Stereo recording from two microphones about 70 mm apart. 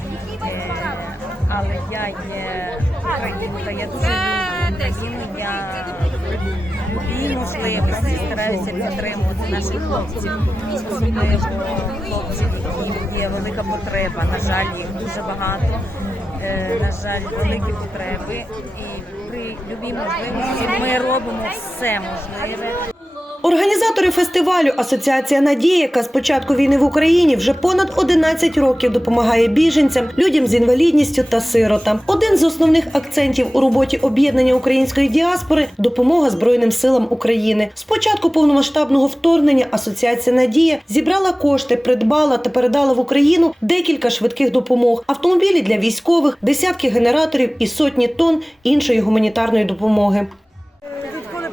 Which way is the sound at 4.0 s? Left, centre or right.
Centre.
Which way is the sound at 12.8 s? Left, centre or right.
Left.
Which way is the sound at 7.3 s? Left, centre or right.
Left.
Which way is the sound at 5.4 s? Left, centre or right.
Left.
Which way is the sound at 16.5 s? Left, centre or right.
Left.